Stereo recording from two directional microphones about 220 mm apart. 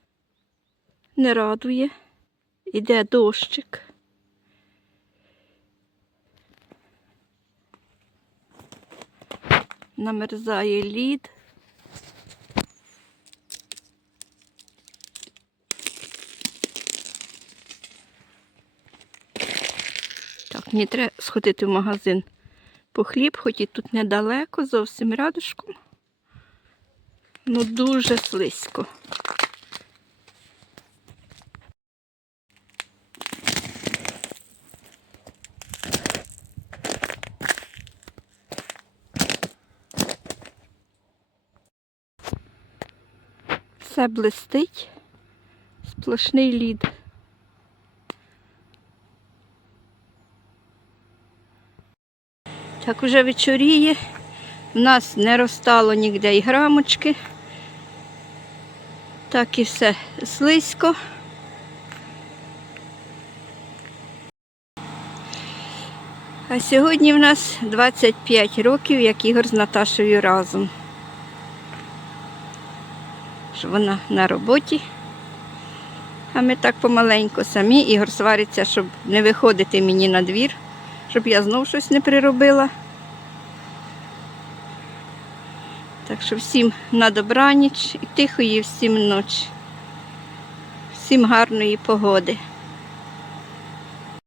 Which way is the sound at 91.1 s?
5° left (ahead or behind).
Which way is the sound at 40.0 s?
10° left (ahead or behind).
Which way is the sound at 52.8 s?
Centre (ahead or behind).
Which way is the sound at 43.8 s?
10° right (ahead or behind).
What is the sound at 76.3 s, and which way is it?
Speech, 5° left (ahead or behind).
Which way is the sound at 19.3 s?
35° right (ahead or behind).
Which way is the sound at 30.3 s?
Centre (ahead or behind).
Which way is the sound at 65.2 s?
Centre (ahead or behind).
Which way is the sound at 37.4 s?
15° right (ahead or behind).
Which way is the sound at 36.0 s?
5° left (ahead or behind).